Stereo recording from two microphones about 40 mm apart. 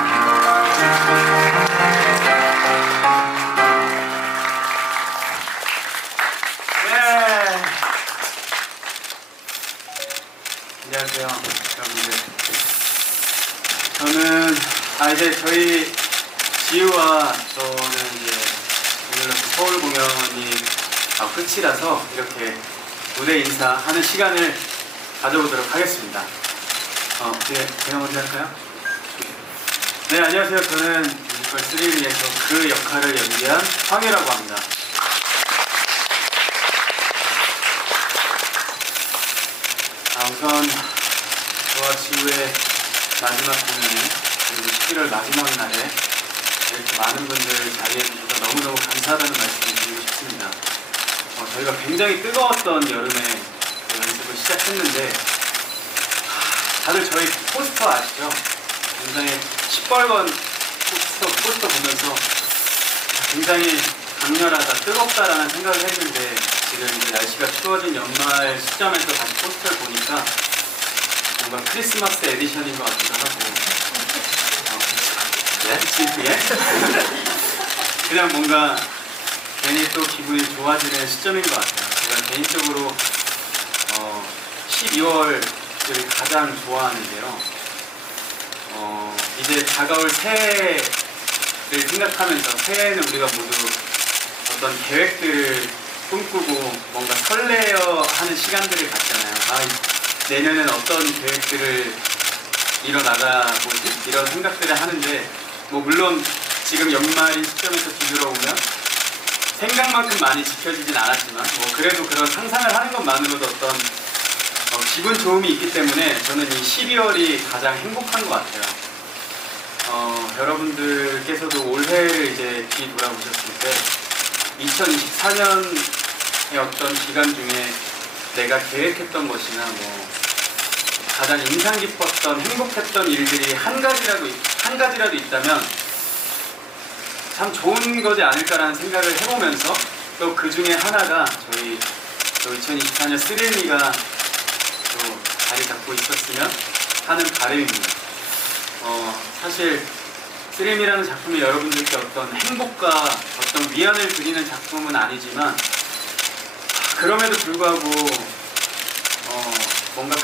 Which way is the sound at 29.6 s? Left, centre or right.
Centre.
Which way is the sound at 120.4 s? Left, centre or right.
Centre.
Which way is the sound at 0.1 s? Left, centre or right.
Centre.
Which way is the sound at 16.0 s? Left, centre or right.
Centre.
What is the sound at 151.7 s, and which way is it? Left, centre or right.
Speech, centre.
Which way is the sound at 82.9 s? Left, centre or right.
Centre.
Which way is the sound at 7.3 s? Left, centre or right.
Centre.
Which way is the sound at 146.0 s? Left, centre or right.
Centre.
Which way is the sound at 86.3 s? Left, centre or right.
Centre.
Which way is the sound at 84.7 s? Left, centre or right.
Centre.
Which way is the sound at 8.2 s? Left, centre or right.
Centre.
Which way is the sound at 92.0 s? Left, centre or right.
Centre.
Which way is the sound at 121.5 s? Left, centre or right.
Centre.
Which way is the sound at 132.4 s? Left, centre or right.
Centre.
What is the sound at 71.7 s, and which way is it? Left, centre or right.
Speech, centre.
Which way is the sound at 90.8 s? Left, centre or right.
Centre.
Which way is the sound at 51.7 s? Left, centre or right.
Centre.